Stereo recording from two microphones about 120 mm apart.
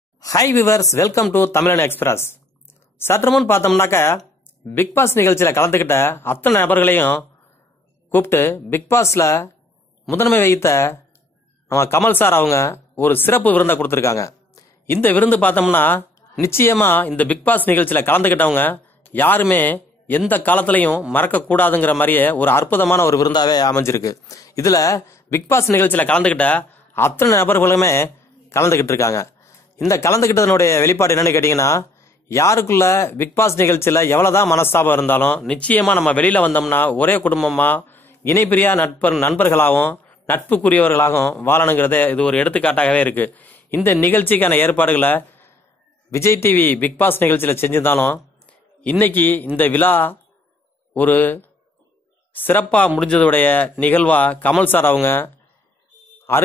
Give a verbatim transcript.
Hi viewers, welcome to தமிழன் express. சற்றுமுன் பார்த்தோம்னாக்க பிக் பாஸ் நிகழ்ச்சியில் கலந்துக்கிட்ட அத்தனை நபர்களையும் கூப்பிட்டு பிக் பாஸில் முதன்மை வகித்த நம்ம கமல் சார் அவங்க ஒரு சிறப்பு விருந்தை கொடுத்துருக்காங்க. இந்த விருந்து பார்த்தோம்னா நிச்சயமாக இந்த பிக் பாஸ் நிகழ்ச்சியில் கலந்துக்கிட்டவங்க யாருமே எந்த காலத்திலையும் மறக்கக்கூடாதுங்கிற மாதிரியே ஒரு அற்புதமான ஒரு விருந்தாவே அமைஞ்சிருக்கு. இதில் பிக் பாஸ் நிகழ்ச்சியில் கலந்துக்கிட்ட அத்தனை நபர்களுமே கலந்துக்கிட்டு இருக்காங்க. இந்த கலந்துக்கிட்டதனுடைய வெளிப்பாடு என்னன்னு கேட்டிங்கன்னா, யாருக்குள்ள பிக் பாஸ் நிகழ்ச்சியில் எவ்வளோதான் மனஸ்தாபம் இருந்தாலும் நிச்சயமாக நம்ம வெளியில் வந்தோம்னா ஒரே குடும்பமாக இணைப்பிரியா நட்பர் நண்பர்களாகவும் நட்புக்குரியவர்களாகவும் வாழணுங்கிறதே இது ஒரு எடுத்துக்காட்டாகவே இருக்கு. இந்த நிகழ்ச்சிக்கான ஏற்பாடுகளை விஜய் டிவி பிக் பாஸ் நிகழ்ச்சியில் செஞ்சிருந்தாலும் இன்னைக்கு இந்த விழா ஒரு சிறப்பாக முடிஞ்சதுடைய நிகழ்வா கமல் சார் அவங்க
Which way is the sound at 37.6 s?
15° left (ahead or behind).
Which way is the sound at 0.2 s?
30° left (ahead or behind).